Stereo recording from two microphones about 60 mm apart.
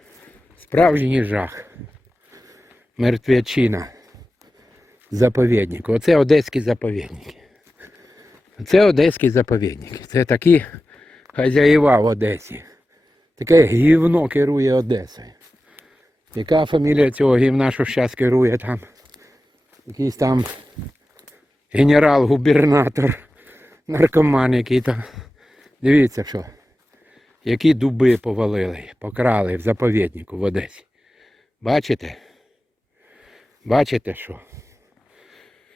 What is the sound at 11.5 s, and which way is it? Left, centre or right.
Speech, centre.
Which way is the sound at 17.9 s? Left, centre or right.
Centre.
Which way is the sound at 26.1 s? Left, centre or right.
Right.